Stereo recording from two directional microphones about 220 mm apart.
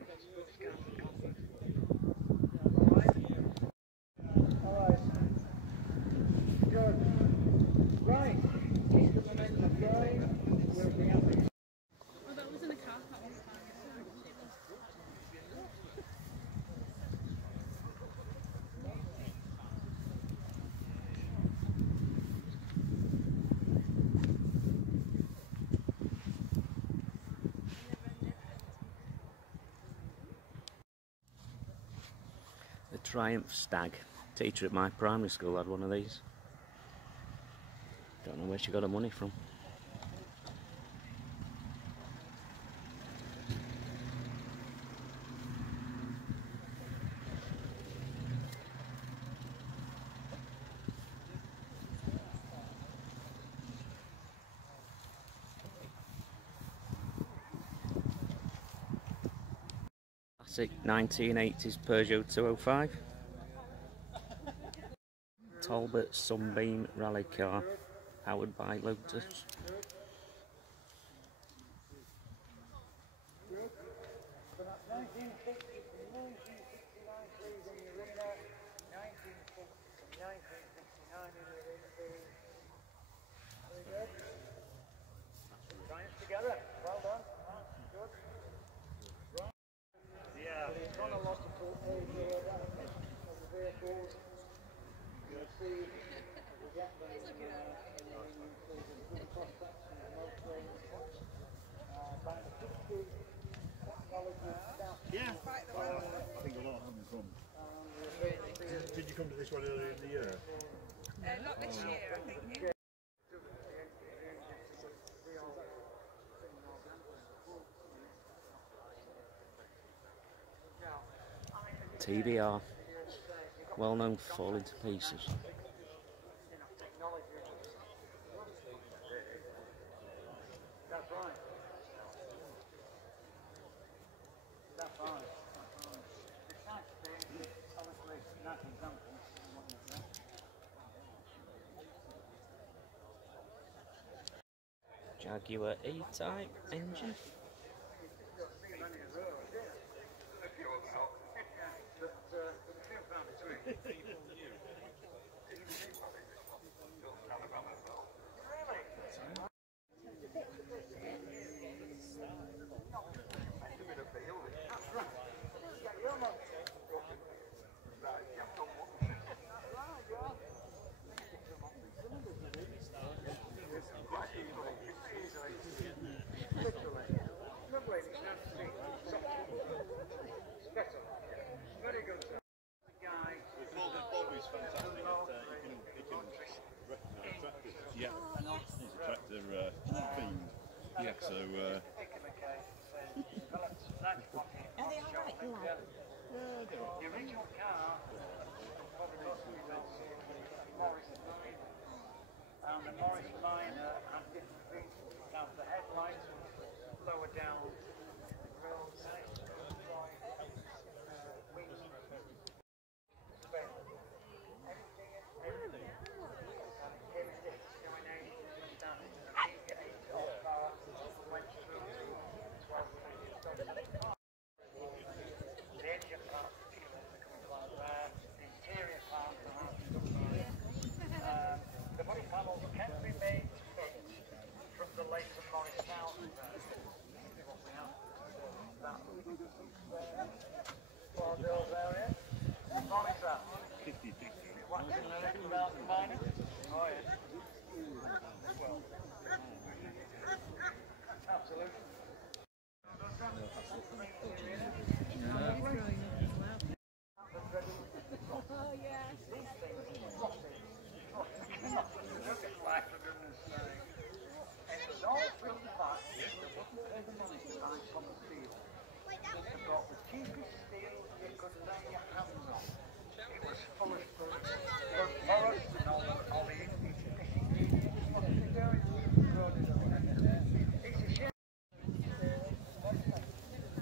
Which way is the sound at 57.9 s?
35° left (ahead or behind).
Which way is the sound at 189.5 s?
35° right (ahead or behind).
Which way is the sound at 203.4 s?
50° right (ahead or behind).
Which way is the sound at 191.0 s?
50° right (ahead or behind).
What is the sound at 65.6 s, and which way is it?
Speech, 10° right (ahead or behind).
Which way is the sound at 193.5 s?
40° right (ahead or behind).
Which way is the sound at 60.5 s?
5° right (ahead or behind).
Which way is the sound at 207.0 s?
50° right (ahead or behind).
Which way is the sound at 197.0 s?
45° right (ahead or behind).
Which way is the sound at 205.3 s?
50° right (ahead or behind).